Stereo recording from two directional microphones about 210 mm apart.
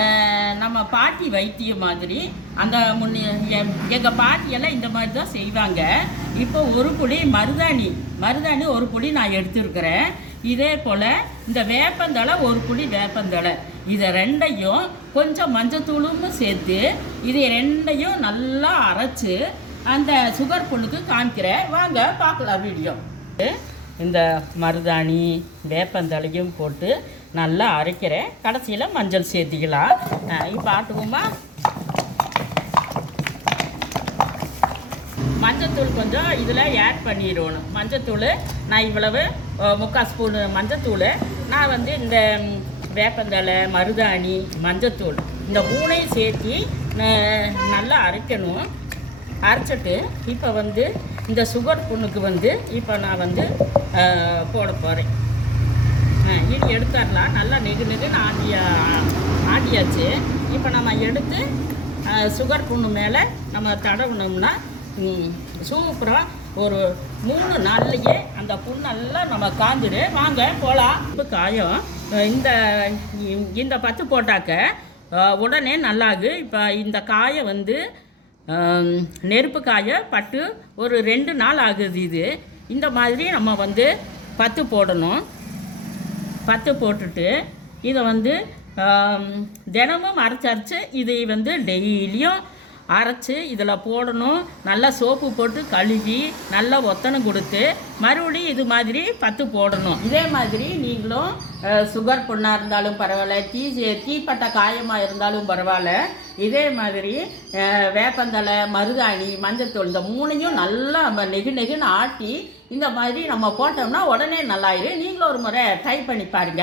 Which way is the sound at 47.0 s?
55° left (ahead or behind).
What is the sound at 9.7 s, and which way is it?
A woman's voice, 55° left (ahead or behind).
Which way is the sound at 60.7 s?
60° left (ahead or behind).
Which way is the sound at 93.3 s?
55° left (ahead or behind).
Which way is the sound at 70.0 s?
60° left (ahead or behind).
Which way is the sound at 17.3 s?
55° left (ahead or behind).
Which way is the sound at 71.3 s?
50° left (ahead or behind).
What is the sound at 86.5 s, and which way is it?
A woman's voice, 60° left (ahead or behind).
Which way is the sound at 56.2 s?
55° left (ahead or behind).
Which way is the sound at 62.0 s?
60° left (ahead or behind).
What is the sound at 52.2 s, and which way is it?
A woman's voice, 55° left (ahead or behind).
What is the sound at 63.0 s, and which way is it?
A woman's voice, 60° left (ahead or behind).